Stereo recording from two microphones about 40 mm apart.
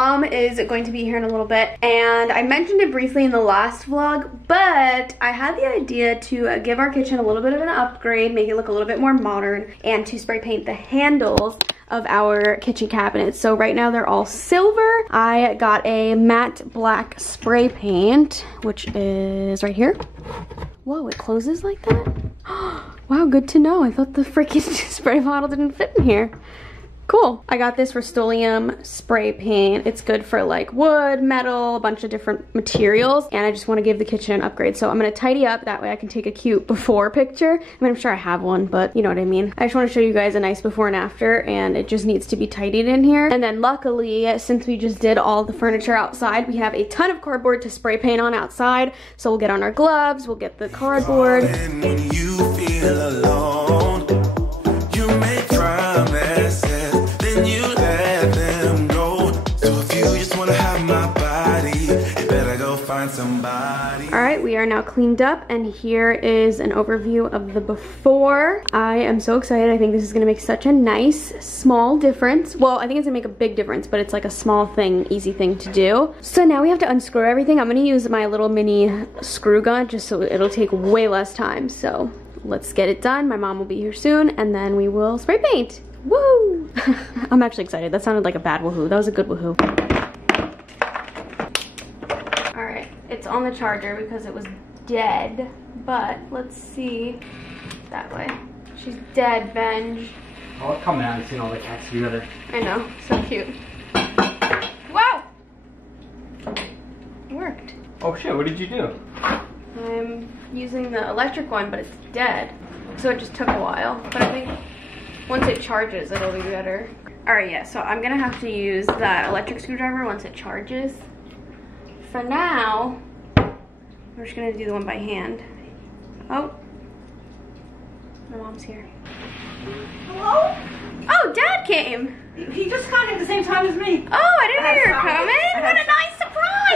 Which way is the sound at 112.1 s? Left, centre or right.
Left.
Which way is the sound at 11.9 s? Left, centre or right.
Right.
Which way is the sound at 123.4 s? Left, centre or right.
Right.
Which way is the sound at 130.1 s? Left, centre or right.
Right.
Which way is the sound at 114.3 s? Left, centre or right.
Left.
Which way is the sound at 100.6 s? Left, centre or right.
Right.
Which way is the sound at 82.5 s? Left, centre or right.
Centre.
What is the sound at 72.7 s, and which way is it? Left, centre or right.
A woman's voice, centre.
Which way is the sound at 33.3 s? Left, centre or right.
Centre.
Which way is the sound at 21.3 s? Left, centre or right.
Right.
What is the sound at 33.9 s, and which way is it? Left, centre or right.
Speech, left.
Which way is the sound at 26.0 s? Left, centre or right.
Centre.